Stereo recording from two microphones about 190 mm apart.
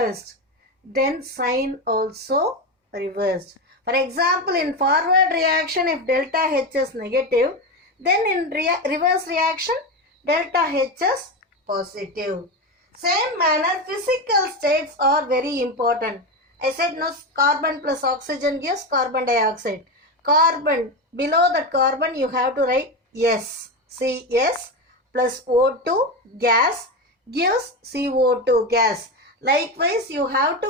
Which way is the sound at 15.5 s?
50° right (ahead or behind).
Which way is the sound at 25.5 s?
40° right (ahead or behind).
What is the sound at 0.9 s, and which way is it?
A woman's voice, 55° right (ahead or behind).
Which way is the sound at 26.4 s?
50° right (ahead or behind).